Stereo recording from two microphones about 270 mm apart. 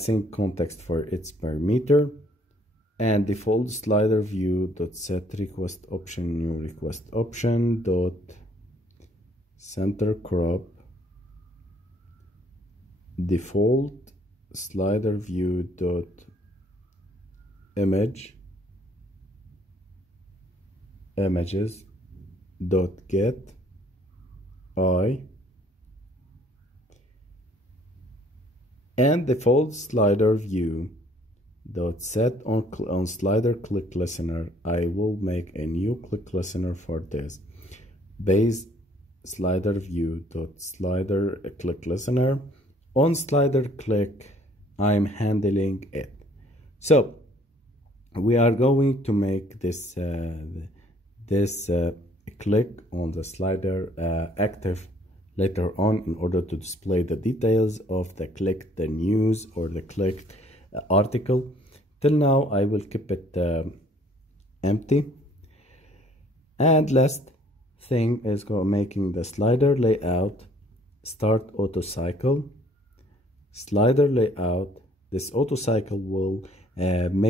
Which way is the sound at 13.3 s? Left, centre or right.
Left.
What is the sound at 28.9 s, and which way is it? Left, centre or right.
Speech, left.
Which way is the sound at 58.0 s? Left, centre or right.
Left.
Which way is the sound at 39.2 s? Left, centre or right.
Left.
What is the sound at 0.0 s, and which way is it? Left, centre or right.
Speech, left.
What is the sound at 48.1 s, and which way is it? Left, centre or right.
Speech, left.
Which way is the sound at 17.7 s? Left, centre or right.
Left.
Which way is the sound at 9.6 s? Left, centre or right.
Left.